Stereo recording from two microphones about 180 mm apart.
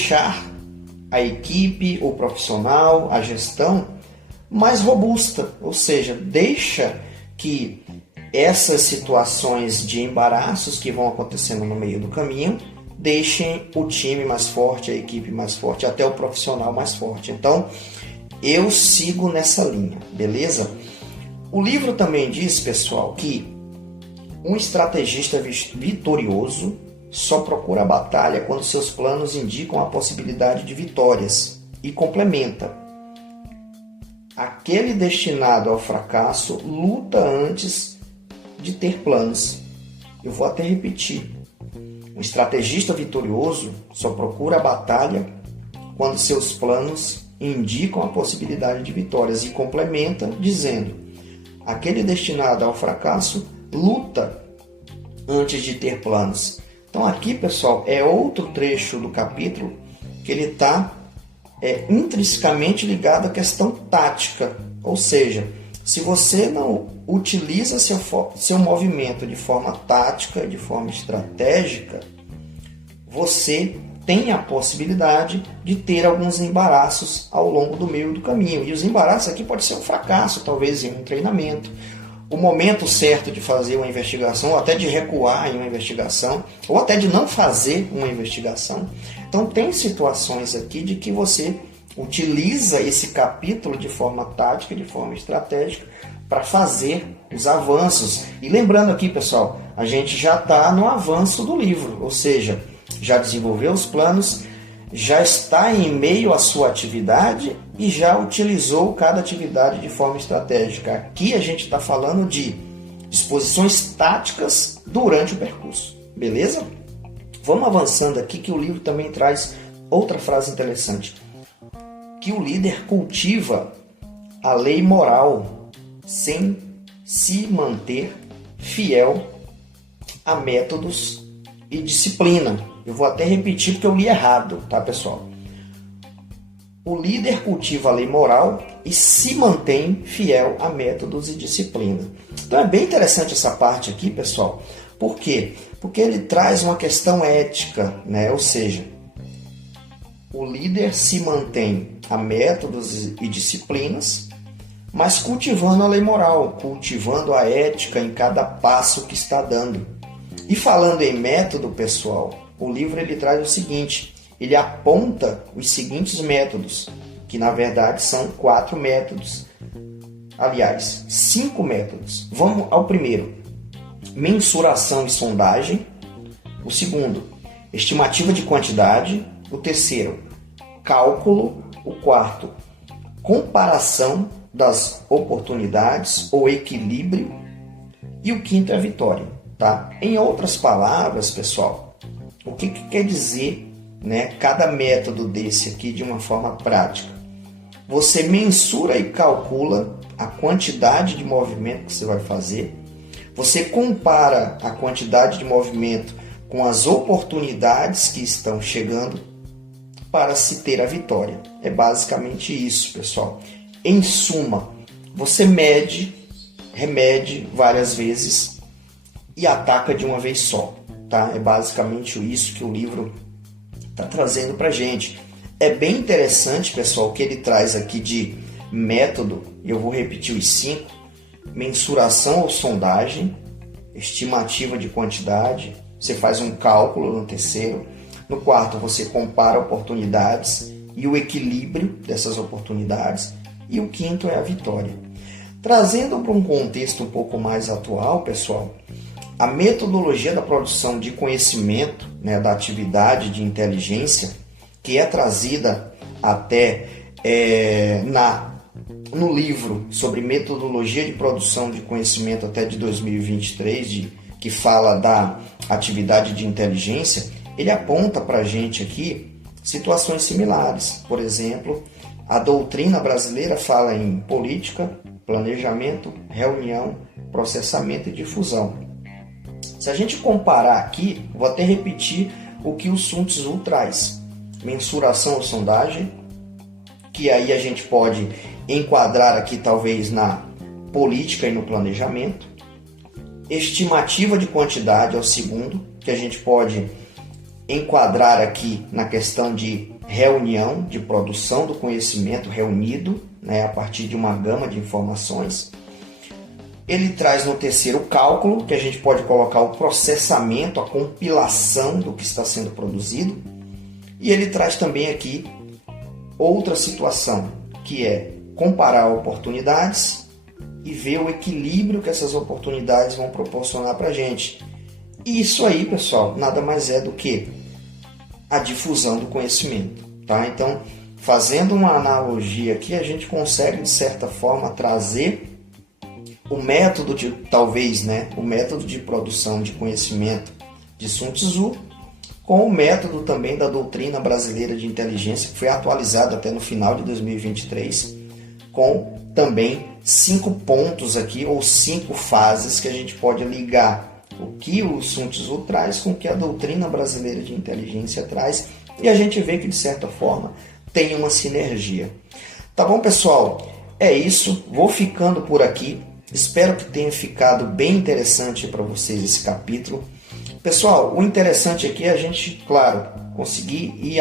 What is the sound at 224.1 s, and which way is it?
Speech, 45° right (ahead or behind).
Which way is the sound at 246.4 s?
45° right (ahead or behind).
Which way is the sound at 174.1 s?
45° right (ahead or behind).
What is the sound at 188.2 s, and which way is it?
Speech, 45° right (ahead or behind).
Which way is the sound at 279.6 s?
45° right (ahead or behind).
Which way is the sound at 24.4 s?
40° right (ahead or behind).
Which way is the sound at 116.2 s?
45° right (ahead or behind).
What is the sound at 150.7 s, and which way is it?
Speech, 45° right (ahead or behind).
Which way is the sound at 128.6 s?
45° right (ahead or behind).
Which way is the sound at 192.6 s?
45° right (ahead or behind).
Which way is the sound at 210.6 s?
45° right (ahead or behind).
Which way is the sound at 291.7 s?
45° right (ahead or behind).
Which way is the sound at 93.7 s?
50° right (ahead or behind).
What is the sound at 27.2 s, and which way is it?
Speech, 40° right (ahead or behind).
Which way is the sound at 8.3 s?
50° right (ahead or behind).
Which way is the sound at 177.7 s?
45° right (ahead or behind).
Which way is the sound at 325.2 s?
45° right (ahead or behind).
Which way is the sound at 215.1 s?
45° right (ahead or behind).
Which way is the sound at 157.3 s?
45° right (ahead or behind).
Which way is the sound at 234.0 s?
45° right (ahead or behind).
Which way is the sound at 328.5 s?
45° right (ahead or behind).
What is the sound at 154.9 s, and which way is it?
Speech, 45° right (ahead or behind).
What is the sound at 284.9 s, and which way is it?
Speech, 45° right (ahead or behind).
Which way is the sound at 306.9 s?
45° right (ahead or behind).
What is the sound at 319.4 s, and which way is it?
Speech, 45° right (ahead or behind).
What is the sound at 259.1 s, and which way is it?
A man's voice, 40° right (ahead or behind).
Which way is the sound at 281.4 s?
45° right (ahead or behind).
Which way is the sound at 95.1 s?
45° right (ahead or behind).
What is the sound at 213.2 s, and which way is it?
Speech, 45° right (ahead or behind).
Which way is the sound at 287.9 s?
40° right (ahead or behind).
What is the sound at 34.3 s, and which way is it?
Speech, 45° right (ahead or behind).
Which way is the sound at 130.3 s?
40° right (ahead or behind).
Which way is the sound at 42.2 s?
45° right (ahead or behind).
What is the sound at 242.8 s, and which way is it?
Speech, 45° right (ahead or behind).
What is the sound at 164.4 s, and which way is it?
Speech, 45° right (ahead or behind).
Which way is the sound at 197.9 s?
45° right (ahead or behind).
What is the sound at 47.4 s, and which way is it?
Speech, 45° right (ahead or behind).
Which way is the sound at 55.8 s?
45° right (ahead or behind).